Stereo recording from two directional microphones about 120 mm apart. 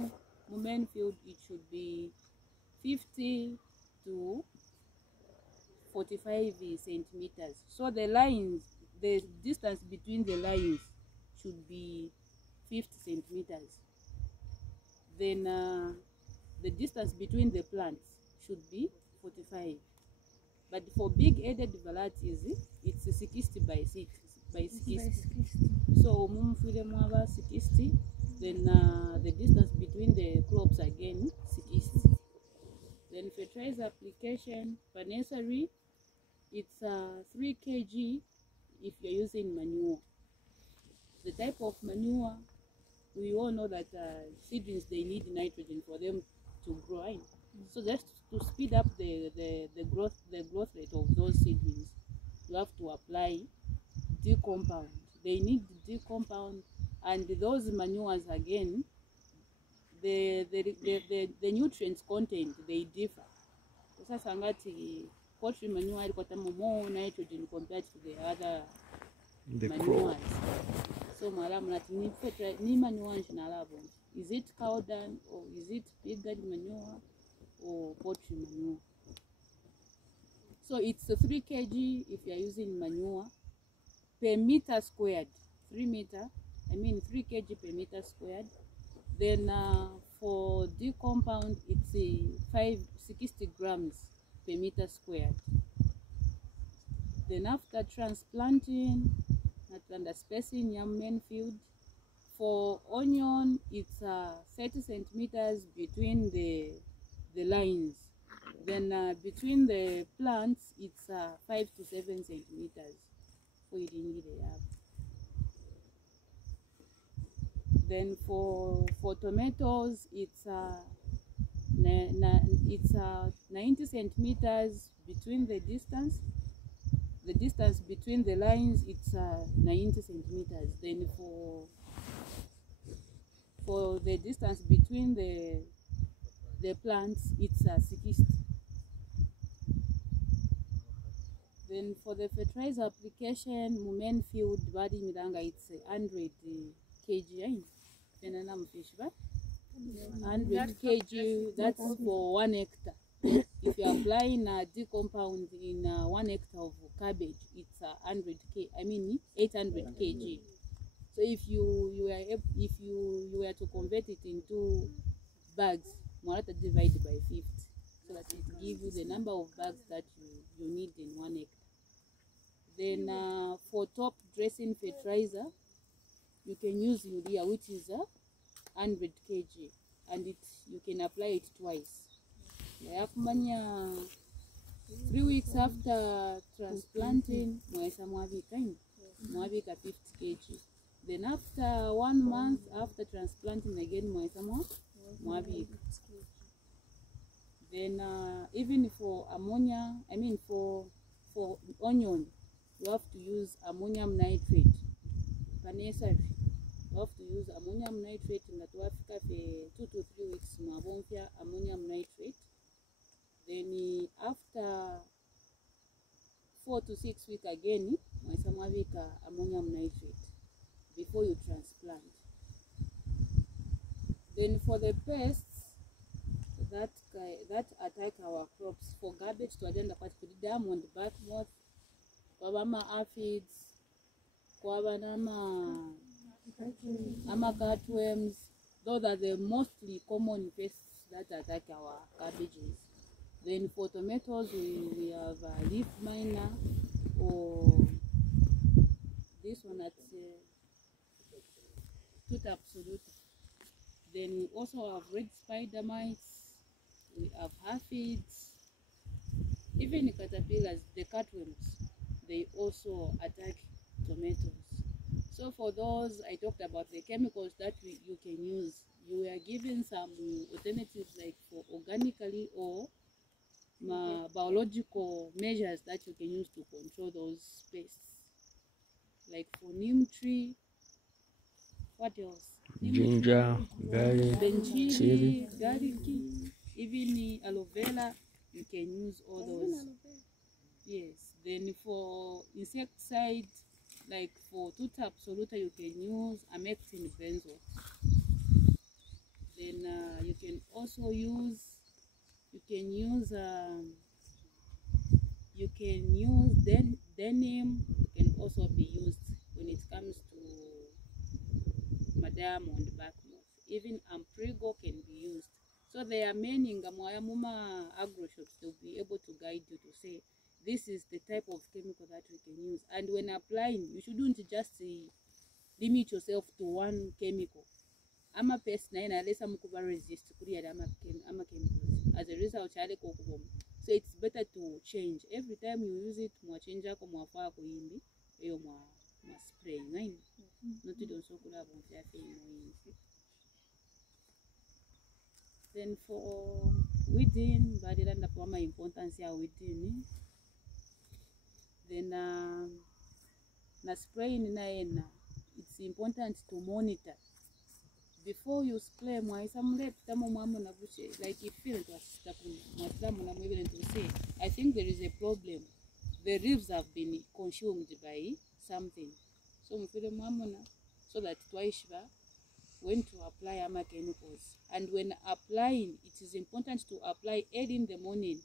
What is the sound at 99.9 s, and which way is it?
A woman's voice, 50° right (ahead or behind).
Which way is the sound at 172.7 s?
40° right (ahead or behind).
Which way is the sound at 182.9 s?
40° right (ahead or behind).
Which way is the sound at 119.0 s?
45° right (ahead or behind).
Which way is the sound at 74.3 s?
45° right (ahead or behind).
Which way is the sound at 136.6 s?
50° right (ahead or behind).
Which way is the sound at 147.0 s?
45° right (ahead or behind).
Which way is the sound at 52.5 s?
55° right (ahead or behind).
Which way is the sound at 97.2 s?
45° right (ahead or behind).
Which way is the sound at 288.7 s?
55° right (ahead or behind).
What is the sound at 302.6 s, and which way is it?
Speech, 45° right (ahead or behind).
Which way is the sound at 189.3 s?
40° right (ahead or behind).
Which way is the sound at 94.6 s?
45° right (ahead or behind).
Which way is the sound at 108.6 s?
45° right (ahead or behind).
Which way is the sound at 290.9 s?
50° right (ahead or behind).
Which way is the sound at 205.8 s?
40° right (ahead or behind).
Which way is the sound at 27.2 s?
55° right (ahead or behind).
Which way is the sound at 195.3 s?
40° right (ahead or behind).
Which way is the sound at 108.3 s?
25° right (ahead or behind).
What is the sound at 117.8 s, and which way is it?
Speech, 45° right (ahead or behind).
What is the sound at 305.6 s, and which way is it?
Speech, 40° right (ahead or behind).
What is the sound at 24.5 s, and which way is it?
A woman's voice, 60° right (ahead or behind).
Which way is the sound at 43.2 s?
60° right (ahead or behind).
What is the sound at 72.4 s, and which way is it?
A woman's voice, 50° right (ahead or behind).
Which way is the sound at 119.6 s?
50° right (ahead or behind).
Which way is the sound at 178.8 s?
35° right (ahead or behind).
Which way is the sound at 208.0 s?
40° right (ahead or behind).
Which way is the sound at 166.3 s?
45° right (ahead or behind).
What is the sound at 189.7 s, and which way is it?
Speech, 40° right (ahead or behind).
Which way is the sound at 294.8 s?
45° right (ahead or behind).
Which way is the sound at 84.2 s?
45° right (ahead or behind).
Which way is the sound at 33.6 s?
55° right (ahead or behind).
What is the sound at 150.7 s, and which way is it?
Speech, 40° right (ahead or behind).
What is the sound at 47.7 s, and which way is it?
Speech, 55° right (ahead or behind).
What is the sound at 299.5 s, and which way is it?
Speech, 45° right (ahead or behind).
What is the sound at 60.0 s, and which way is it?
Speech, 60° right (ahead or behind).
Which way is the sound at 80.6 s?
45° right (ahead or behind).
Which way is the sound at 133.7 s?
45° right (ahead or behind).